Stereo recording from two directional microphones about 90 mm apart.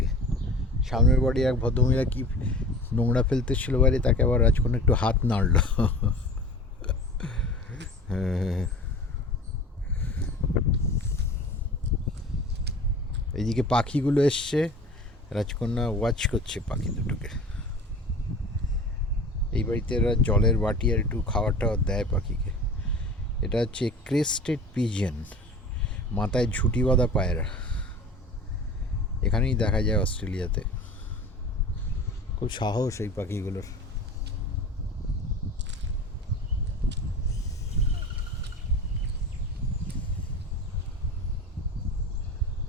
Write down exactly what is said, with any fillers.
সামনের বাড়ি এক ভদ্রমহিলা কি নোংরা ফেলতে ছিল বাইরে, তাকে আবার রাজকন্যা একটু হাত নাড়ল। হ্যাঁ, এইদিকে পাখিগুলো এসছে, রাজকন্যা ওয়াচ করছে পাখি দুটোকে। এই বাড়িতে এরা জলের বাটি আর একটু খাওয়ার টাওয়ার দেয় পাখিকে। এটা হচ্ছে ক্রেস্টেড পিজিয়ন, মাথায় ঝুঁটি বাঁধা পায়রা। এখানেই দেখা যায় অস্ট্রেলিয়াতে। খুব সাহস এই পাখিগুলোর।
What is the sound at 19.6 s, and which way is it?
Speech, 15° left (ahead or behind).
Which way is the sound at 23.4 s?
10° left (ahead or behind).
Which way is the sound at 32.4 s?
65° left (ahead or behind).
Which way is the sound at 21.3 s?
15° left (ahead or behind).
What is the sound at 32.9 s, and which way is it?
Speech, 30° left (ahead or behind).